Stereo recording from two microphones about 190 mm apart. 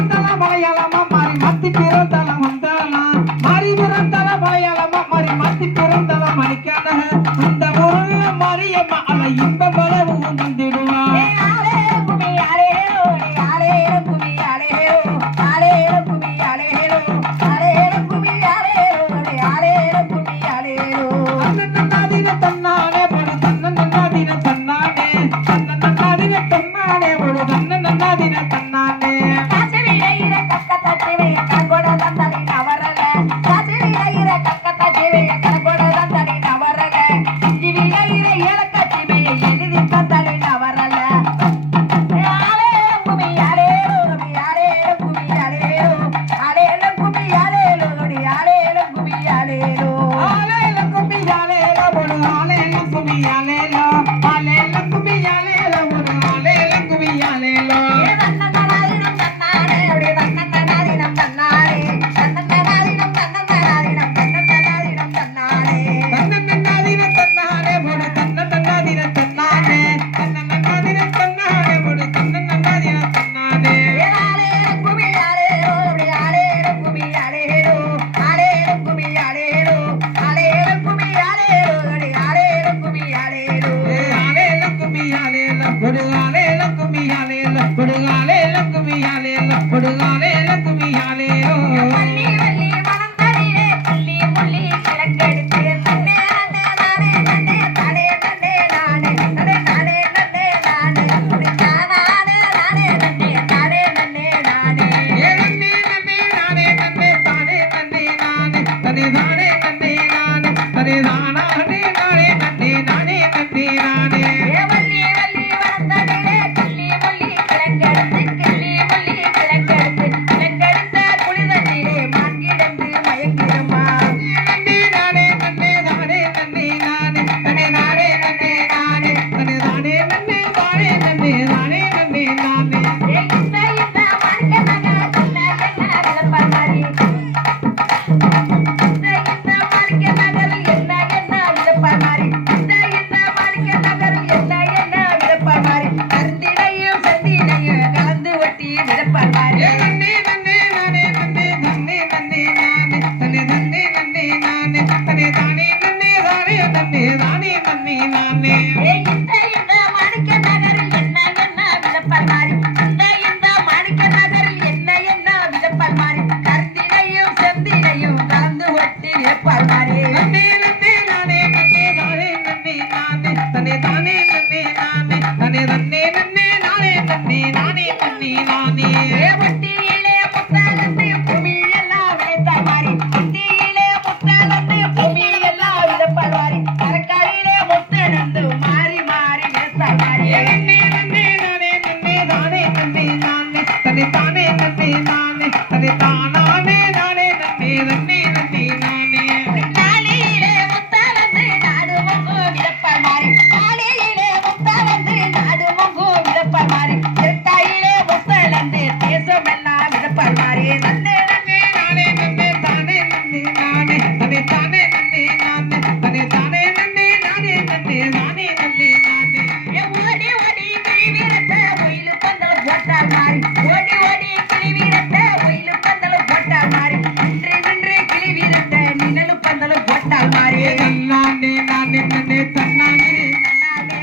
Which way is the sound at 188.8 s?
40° right (ahead or behind).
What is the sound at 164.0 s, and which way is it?
Music, 65° right (ahead or behind).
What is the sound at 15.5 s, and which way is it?
Music, 30° left (ahead or behind).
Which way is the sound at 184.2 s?
20° right (ahead or behind).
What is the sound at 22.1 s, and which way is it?
Music, 30° left (ahead or behind).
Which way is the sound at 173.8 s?
55° right (ahead or behind).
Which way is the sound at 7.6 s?
35° left (ahead or behind).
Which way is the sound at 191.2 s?
50° right (ahead or behind).